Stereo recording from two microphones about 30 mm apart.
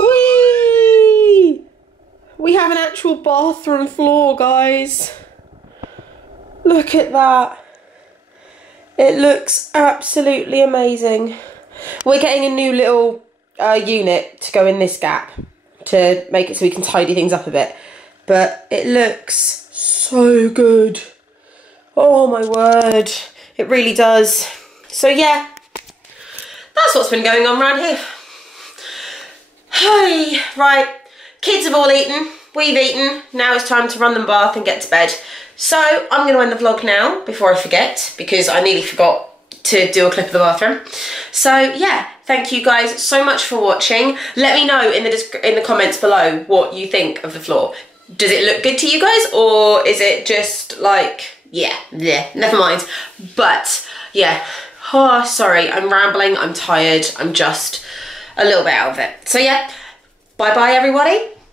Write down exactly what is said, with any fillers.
Whee! We have an actual bathroom floor, guys. Look at that. It looks absolutely amazing. We're getting a new little uh, unit to go in this gap to make it so we can tidy things up a bit. But it looks so good. Oh my word. It really does. So yeah, that's what's been going on around here. Hey, right, kids have all eaten. We've eaten. Now it's time to run them bath and get to bed. So I'm going to end the vlog now before I forget, because I nearly forgot to do a clip of the bathroom. So yeah, thank you guys so much for watching. Let me know in the in the comments below what you think of the floor. Does it look good to you guys, or is it just like, yeah, yeah, never mind. But yeah, oh, sorry, I'm rambling, I'm tired, I'm just a little bit out of it. So yeah, bye bye everybody.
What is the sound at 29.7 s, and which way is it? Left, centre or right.
A woman's voice, centre.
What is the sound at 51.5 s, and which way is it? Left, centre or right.
A woman's voice, centre.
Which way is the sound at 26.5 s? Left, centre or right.
Centre.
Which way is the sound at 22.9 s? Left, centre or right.
Centre.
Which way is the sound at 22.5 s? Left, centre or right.
Right.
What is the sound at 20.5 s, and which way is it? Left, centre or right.
Speech, right.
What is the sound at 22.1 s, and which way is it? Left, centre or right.
Speech, right.